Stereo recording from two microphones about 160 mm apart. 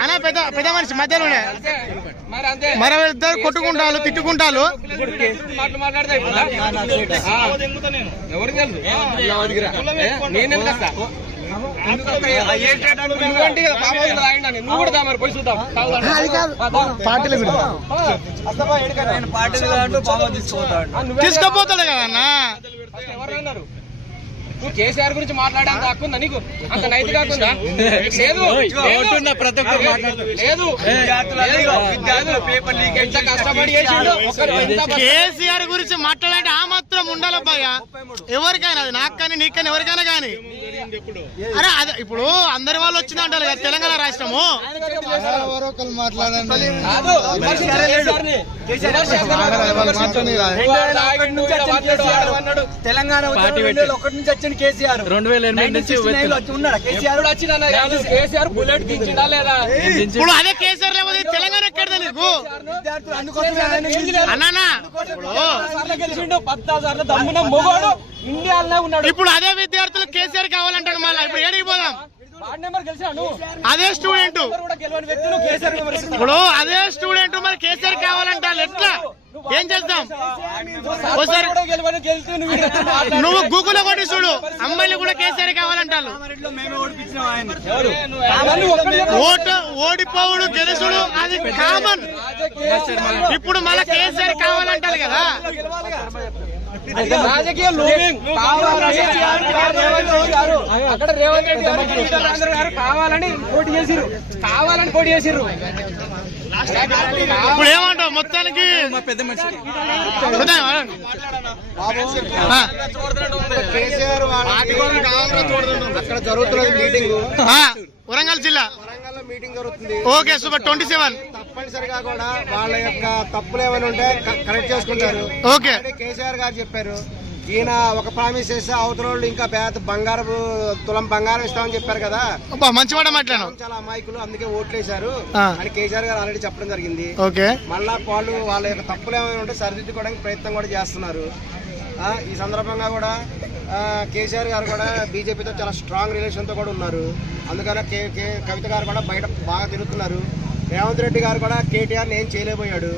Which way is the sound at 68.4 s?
25° right (ahead or behind).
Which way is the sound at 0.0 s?
Centre (ahead or behind).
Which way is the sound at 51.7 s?
40° right (ahead or behind).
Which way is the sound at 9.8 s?
55° right (ahead or behind).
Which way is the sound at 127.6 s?
10° right (ahead or behind).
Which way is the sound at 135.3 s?
Centre (ahead or behind).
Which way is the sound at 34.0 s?
30° right (ahead or behind).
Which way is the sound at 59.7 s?
50° left (ahead or behind).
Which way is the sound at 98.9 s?
50° right (ahead or behind).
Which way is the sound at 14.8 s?
30° right (ahead or behind).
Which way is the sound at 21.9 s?
5° right (ahead or behind).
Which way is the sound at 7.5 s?
55° right (ahead or behind).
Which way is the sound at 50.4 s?
5° right (ahead or behind).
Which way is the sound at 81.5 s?
45° right (ahead or behind).